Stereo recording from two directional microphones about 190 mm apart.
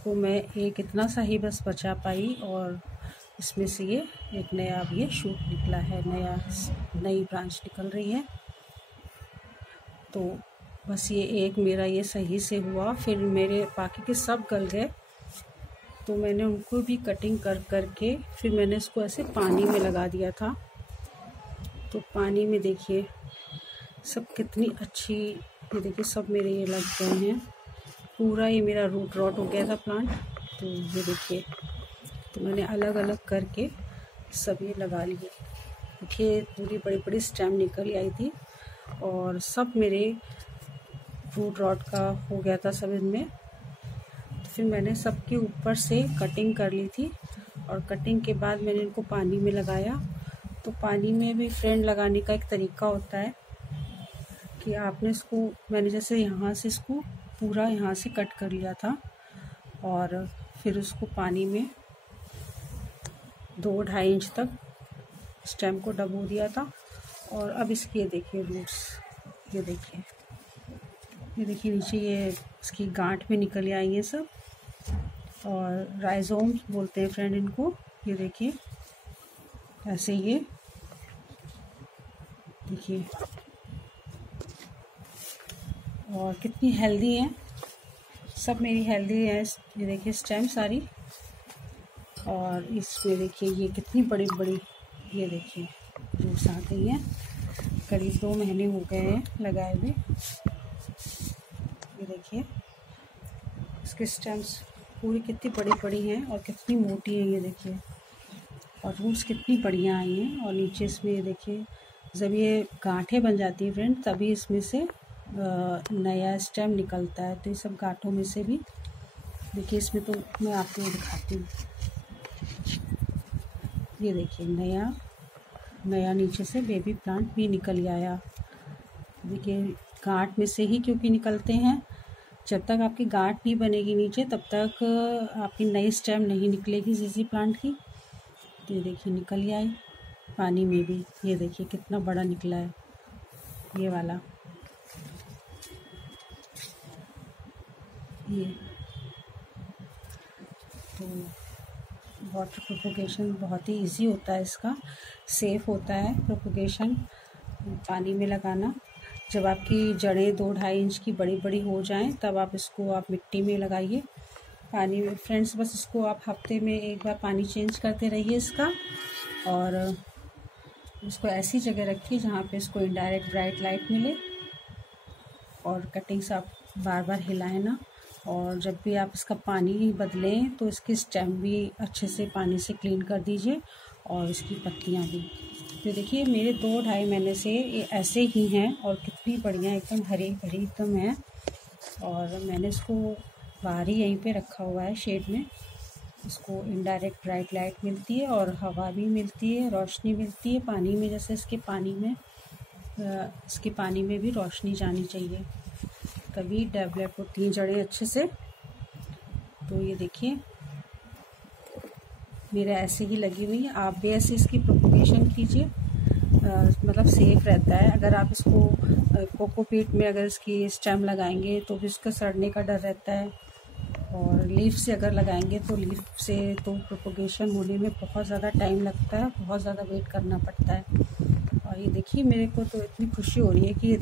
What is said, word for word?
तो मैं एक इतना सा ही बस बचा पाई और इसमें से ये एक नया अब ये शूट निकला है, नया नई ब्रांच निकल रही है। तो बस ये एक मेरा ये सही से हुआ, फिर मेरे बाकी के सब गल गए तो मैंने उनको भी कटिंग कर कर के फिर मैंने इसको ऐसे पानी में लगा दिया था। तो पानी में देखिए सब कितनी अच्छी, ये देखिए सब मेरे ये लग गए हैं, पूरा ये मेरा रूट रॉट हो गया था प्लांट। तो ये देखिए, तो मैंने अलग अलग करके सब ये लगा लिए। देखिए पूरी बड़ी बड़ी स्टेम निकल आई थी और सब मेरे रूट रॉट का हो गया था सब इनमें। तो फिर मैंने सबके ऊपर से कटिंग कर ली थी और कटिंग के बाद मैंने इनको पानी में लगाया। तो पानी में भी फ्रेंड लगाने का एक तरीका होता है कि आपने इसको, मैंने जैसे यहाँ से इसको पूरा यहाँ से कट कर लिया था और फिर उसको पानी में दो ढाई इंच तक स्टेम को डबो दिया था। और अब इसकी ये देखिए रूट्स, ये देखिए ये देखिए नीचे ये इसकी गांठ में निकल आई है सब, और राइजोम बोलते हैं फ्रेंड इनको। ये देखिए ऐसे ये देखिए, और कितनी हेल्दी हैं, सब मेरी हेल्दी है। ये देखिए स्टेम सारी, और इसमें देखिए ये कितनी बड़ी बड़ी, ये देखिए रूट्स आ गई हैं। करीब दो महीने हो गए हैं लगाए हुए। ये देखिए इसके स्टेम्स पूरी कितनी बड़ी बड़ी हैं और कितनी मोटी है, ये देखिए, और रूट्स कितनी बढ़िया आई हैं। और नीचे इसमें ये देखिए जब ये गांठें बन जाती हैं फ्रेंड, तभी इसमें से नया स्टेम निकलता है। तो ये सब गांठों में से भी देखिए, इसमें तो मैं आपको दिखाती हूँ। ये देखिए नया नया नीचे से बेबी प्लांट भी निकल आया। देखिए गांठ में से ही क्योंकि निकलते हैं, जब तक आपकी गांठ नहीं बनेगी नीचे तब तक आपकी नई स्टेम नहीं निकलेगी जीजी प्लांट की। तो ये देखिए निकल आई पानी में भी, ये देखिए कितना बड़ा निकला है ये वाला। ये तो वाटर प्रोपोगेशन बहुत ही इजी होता है, इसका सेफ होता है प्रोपोगेशन पानी में लगाना। जब आपकी जड़ें दो ढाई इंच की बड़ी बड़ी हो जाएं तब आप इसको आप मिट्टी में लगाइए, पानी में फ्रेंड्स। बस इसको आप हफ्ते में एक बार पानी चेंज करते रहिए इसका, और इसको ऐसी जगह रखिए जहाँ पे इसको इनडायरेक्ट ब्राइट लाइट मिले, और कटिंग से आप बार बार हिलाएं ना। और जब भी आप इसका पानी बदलें तो इसकी स्टेम भी अच्छे से पानी से क्लीन कर दीजिए, और इसकी पत्तियाँ भी। तो देखिए मेरे दो ढाई महीने से ये ऐसे ही हैं और कितनी बढ़िया एकदम हरी भरी एकदम है। और मैंने इसको बाहर ही यहीं पे रखा हुआ है शेड में, इसको इनडायरेक्ट ब्राइट लाइट मिलती है और हवा भी मिलती है, रोशनी मिलती है पानी में। जैसे इसके पानी में इसके पानी में भी रोशनी जानी चाहिए, तभी डेवलप होती हैं जड़ें अच्छे से। तो ये देखिए मेरा ऐसे ही लगी हुई है, आप भी ऐसे इसकी प्रोपोगेशन कीजिए, मतलब सेफ रहता है। अगर आप इसको कोकोपीट में अगर इसकी स्टेम लगाएंगे तो भी इसका सड़ने का डर रहता है, और लीफ से अगर लगाएंगे तो लीफ से तो प्रोपोगेशन होने में बहुत ज़्यादा टाइम लगता है, बहुत ज़्यादा वेट करना पड़ता है। और ये देखिए मेरे को तो इतनी खुशी हो रही है कि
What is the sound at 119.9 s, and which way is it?
Speech, 5° right (ahead or behind).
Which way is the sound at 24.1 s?
5° right (ahead or behind).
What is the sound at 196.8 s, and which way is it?
Speech, centre (ahead or behind).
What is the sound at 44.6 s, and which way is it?
A woman's voice, 5° right (ahead or behind).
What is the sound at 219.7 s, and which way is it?
Speech, 5° right (ahead or behind).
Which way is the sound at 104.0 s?
5° left (ahead or behind).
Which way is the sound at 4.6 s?
Centre (ahead or behind).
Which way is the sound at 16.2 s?
5° right (ahead or behind).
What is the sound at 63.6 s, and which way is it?
Speech, 5° right (ahead or behind).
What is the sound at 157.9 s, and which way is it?
Speech, centre (ahead or behind).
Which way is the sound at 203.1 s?
Centre (ahead or behind).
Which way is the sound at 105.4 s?
Centre (ahead or behind).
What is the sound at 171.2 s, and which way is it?
A woman's voice, 10° right (ahead or behind).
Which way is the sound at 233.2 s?
10° right (ahead or behind).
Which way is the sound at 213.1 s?
20° right (ahead or behind).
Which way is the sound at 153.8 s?
5° right (ahead or behind).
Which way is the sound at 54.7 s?
15° right (ahead or behind).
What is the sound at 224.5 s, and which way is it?
A woman's voice, 5° right (ahead or behind).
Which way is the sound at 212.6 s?
5° right (ahead or behind).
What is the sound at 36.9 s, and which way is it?
Speech, centre (ahead or behind).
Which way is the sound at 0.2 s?
5° right (ahead or behind).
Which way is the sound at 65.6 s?
5° right (ahead or behind).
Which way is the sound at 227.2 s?
15° right (ahead or behind).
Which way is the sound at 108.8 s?
Centre (ahead or behind).